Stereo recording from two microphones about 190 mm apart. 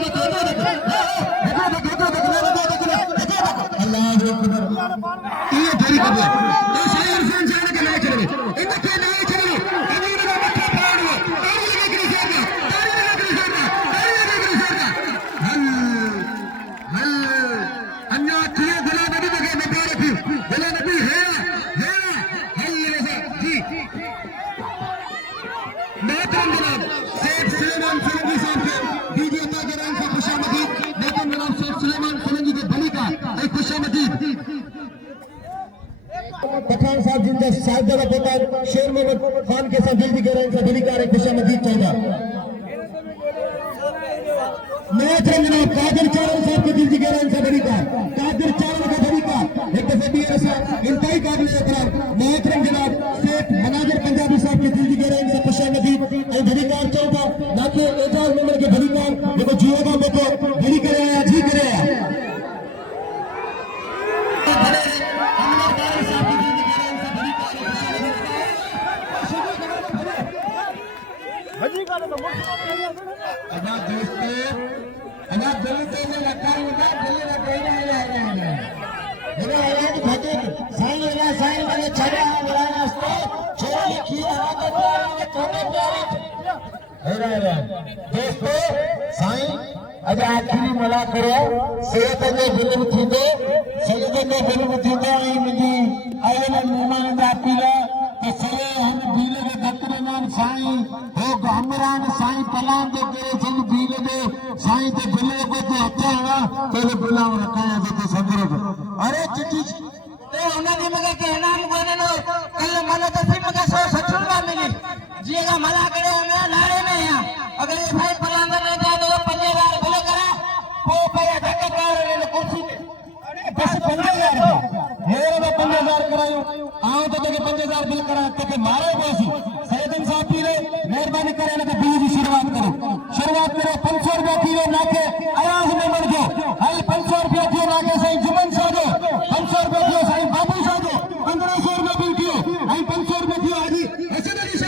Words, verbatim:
पठान साहब जिनका साहिबजादा पोता शेर मोहम्मद खान के साथ दिल के रंग सभी का खुशामदीद चौदह मैच रंजना कादिर चावल साहब के दिल के रंग सभी का कादिर चावल का सभी का एक दफे भी ऐसा इंतहाई काबिल एहतराम मैच रंजना शेख मनाजर पंजाबी साहब के दिल के रंग से खुशामदीद और भरीकार चौदह ना कि एजाज नंबर के भरीकार देखो जियोगा मोको भरी करे या जी करे अना दोस्तों अना दोस्तों ने लगा होगा दिल्ली में कोई नहीं आया है मेरे आवाज भजे साईं वाला साईं वाले छड़ा वाला रास्ते छोड़ लिखी आवाज प्यारे छोटे प्यारे हो रहा है दोस्तों साईं अज आखिरी मला करो सेहत में फिल्म थी दे सेहत में फिल्म थी दे ई मुझी आयन मेहमान दा पीला के सरे हम बीले के दत्तरे नाम साईं हो हमरान साईं पलान दे करे सन बीले दे साईं ते बिले को ते हत्या है पहले बुलाओ रखाया तो संदर्भ अरे चिट्ठी ए उन्होंने मगे कहना बोले नो कल मन तो फिर मगे सौ सत्तर का मिली जीगा मला करे हमें नारे में यहां अगर ये भाई पलान ले जाए तो पंजे बार भले करा वो पे धक्का कर ले कुर्सी बस पंजे यार मेरे में पंजे हजार करायो आओ तो के पंजे हजार बिल करा के मारे बोसी सैयदन साहब पीले मेहरबानी करे ना बीज की शुरुआत करो शुरुआत करो पाँच सौ रुपया पीले ना के आवाज में मर गयो हल पाँच सौ रुपया दियो ना के सही जुमन सादो पाँच सौ रुपया दियो सही बाबू सादो पंद्रह सौ रुपया बिल दियो हल पाँच सौ रुपया दियो आदि ऐसे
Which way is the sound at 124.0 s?
40° right (ahead or behind).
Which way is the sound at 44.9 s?
45° right (ahead or behind).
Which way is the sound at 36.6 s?
45° right (ahead or behind).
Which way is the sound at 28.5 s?
65° left (ahead or behind).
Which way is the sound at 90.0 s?
10° right (ahead or behind).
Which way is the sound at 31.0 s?
35° left (ahead or behind).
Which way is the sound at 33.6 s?
Centre (ahead or behind).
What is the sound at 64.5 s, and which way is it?
Music, 45° left (ahead or behind).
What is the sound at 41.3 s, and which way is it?
A man's voice, 40° right (ahead or behind).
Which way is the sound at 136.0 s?
30° right (ahead or behind).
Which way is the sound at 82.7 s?
30° right (ahead or behind).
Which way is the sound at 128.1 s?
35° right (ahead or behind).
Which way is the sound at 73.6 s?
60° right (ahead or behind).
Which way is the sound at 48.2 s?
45° right (ahead or behind).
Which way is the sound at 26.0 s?
55° left (ahead or behind).